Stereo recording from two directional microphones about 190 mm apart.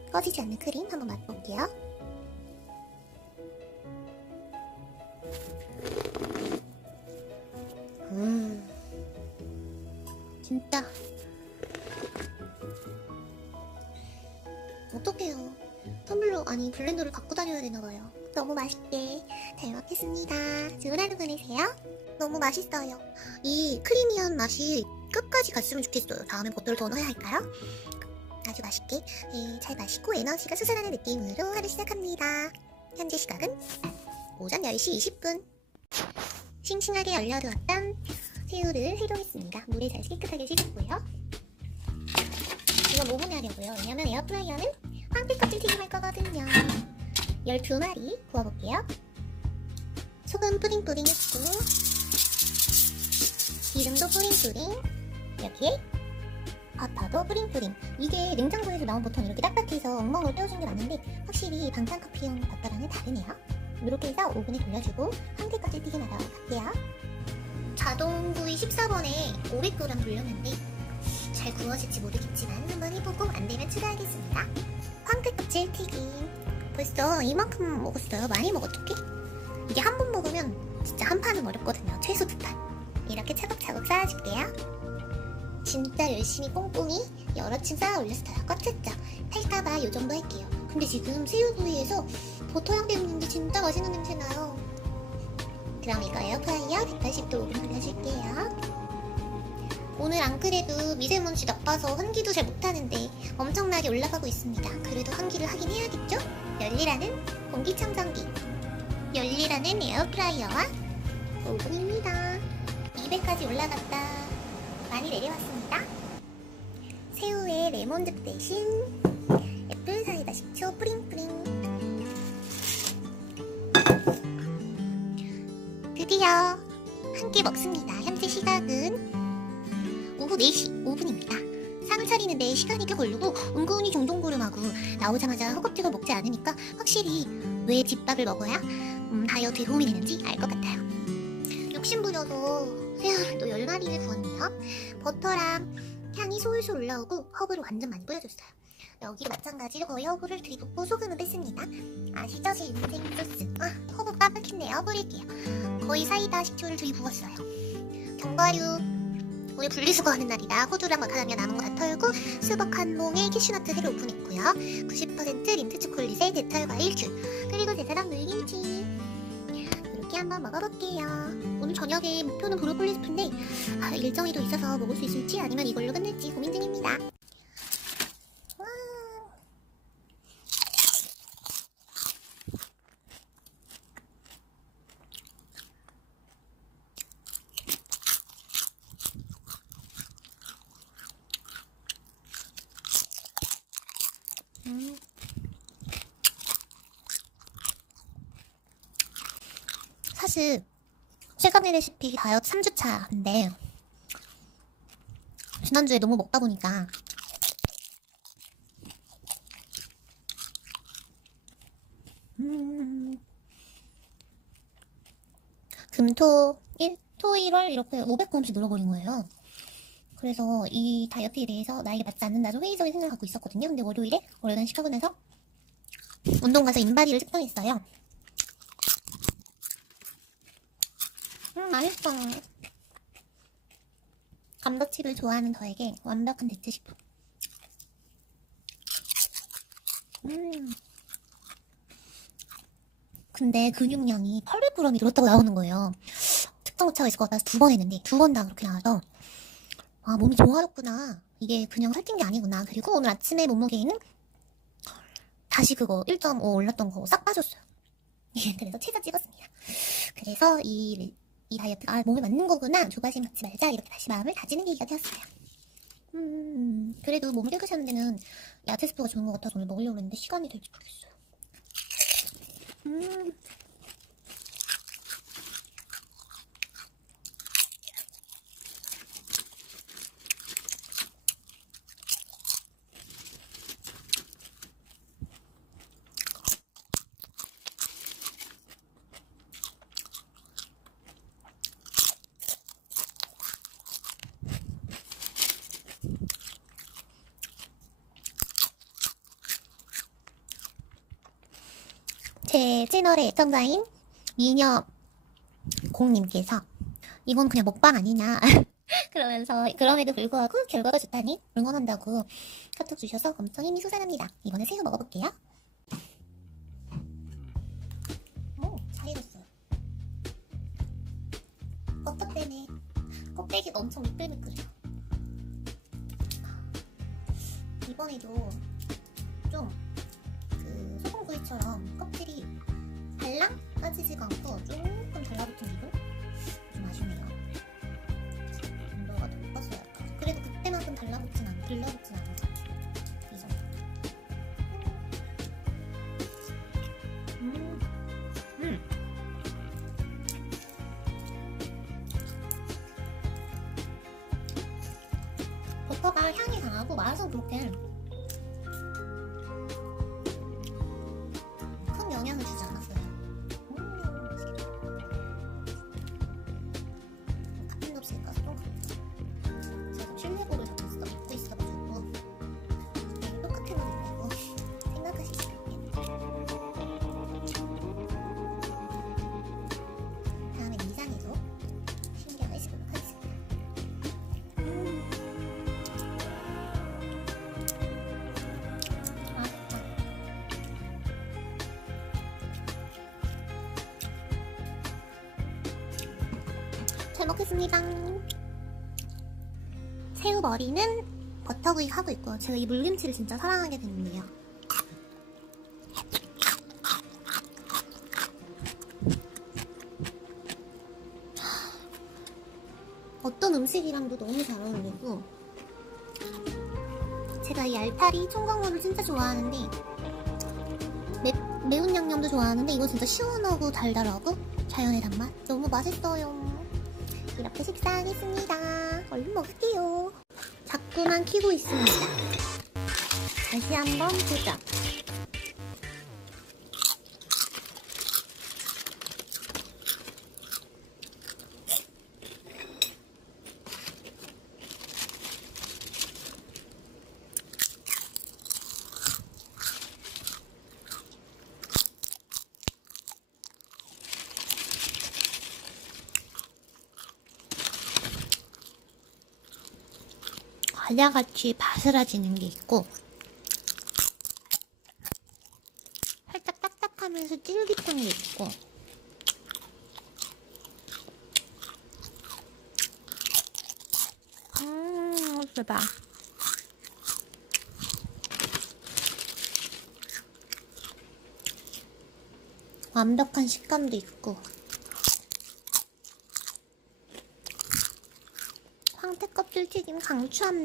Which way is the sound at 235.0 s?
50° right (ahead or behind).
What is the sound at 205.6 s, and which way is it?
Speech, 45° right (ahead or behind).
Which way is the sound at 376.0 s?
5° right (ahead or behind).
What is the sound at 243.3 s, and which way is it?
A woman's voice, 45° right (ahead or behind).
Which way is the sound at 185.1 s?
30° right (ahead or behind).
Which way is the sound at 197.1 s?
45° right (ahead or behind).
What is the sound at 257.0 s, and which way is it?
Speech, 40° right (ahead or behind).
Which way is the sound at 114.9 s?
5° left (ahead or behind).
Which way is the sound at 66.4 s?
15° right (ahead or behind).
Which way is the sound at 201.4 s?
40° right (ahead or behind).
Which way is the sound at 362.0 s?
40° right (ahead or behind).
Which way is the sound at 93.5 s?
Centre (ahead or behind).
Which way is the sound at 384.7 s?
Centre (ahead or behind).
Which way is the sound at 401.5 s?
15° right (ahead or behind).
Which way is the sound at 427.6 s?
15° right (ahead or behind).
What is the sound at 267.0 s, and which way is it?
Speech, 50° right (ahead or behind).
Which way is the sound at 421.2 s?
20° right (ahead or behind).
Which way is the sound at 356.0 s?
40° right (ahead or behind).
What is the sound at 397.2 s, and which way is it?
Music, 30° right (ahead or behind).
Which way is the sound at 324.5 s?
Centre (ahead or behind).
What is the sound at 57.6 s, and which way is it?
Speech, 10° right (ahead or behind).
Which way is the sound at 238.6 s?
40° right (ahead or behind).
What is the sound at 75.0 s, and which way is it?
Music, centre (ahead or behind).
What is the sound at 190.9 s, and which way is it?
Chewing, 30° right (ahead or behind).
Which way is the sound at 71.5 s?
5° left (ahead or behind).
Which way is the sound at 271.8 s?
55° right (ahead or behind).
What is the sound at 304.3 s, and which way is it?
Speech, 40° right (ahead or behind).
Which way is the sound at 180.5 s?
50° right (ahead or behind).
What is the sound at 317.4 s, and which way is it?
Music, centre (ahead or behind).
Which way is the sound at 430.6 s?
10° right (ahead or behind).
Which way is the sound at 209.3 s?
45° right (ahead or behind).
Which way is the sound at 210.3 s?
55° right (ahead or behind).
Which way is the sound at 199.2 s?
45° right (ahead or behind).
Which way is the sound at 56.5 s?
10° right (ahead or behind).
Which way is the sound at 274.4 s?
50° right (ahead or behind).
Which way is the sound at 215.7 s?
45° right (ahead or behind).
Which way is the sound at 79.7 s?
10° left (ahead or behind).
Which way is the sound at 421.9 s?
20° right (ahead or behind).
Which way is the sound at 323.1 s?
35° right (ahead or behind).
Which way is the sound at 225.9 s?
50° right (ahead or behind).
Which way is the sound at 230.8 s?
50° right (ahead or behind).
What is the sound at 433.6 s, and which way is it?
Speech, 5° right (ahead or behind).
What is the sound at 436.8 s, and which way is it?
Chewing, 25° right (ahead or behind).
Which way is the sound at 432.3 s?
Centre (ahead or behind).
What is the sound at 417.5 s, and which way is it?
A woman's voice, 10° right (ahead or behind).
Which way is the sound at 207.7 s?
60° right (ahead or behind).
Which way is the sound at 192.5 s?
50° right (ahead or behind).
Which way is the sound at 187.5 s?
40° right (ahead or behind).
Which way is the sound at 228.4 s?
55° right (ahead or behind).